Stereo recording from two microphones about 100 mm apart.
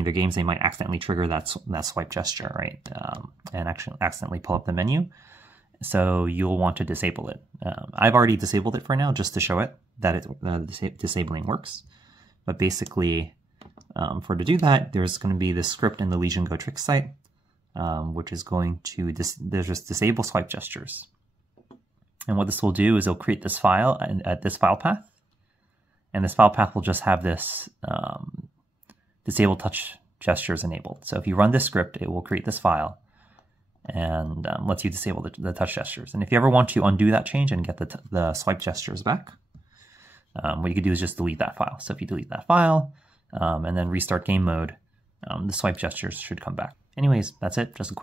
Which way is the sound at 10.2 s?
55° right (ahead or behind).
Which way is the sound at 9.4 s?
25° right (ahead or behind).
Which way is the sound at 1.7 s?
40° right (ahead or behind).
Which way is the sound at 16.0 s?
40° right (ahead or behind).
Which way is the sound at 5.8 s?
20° right (ahead or behind).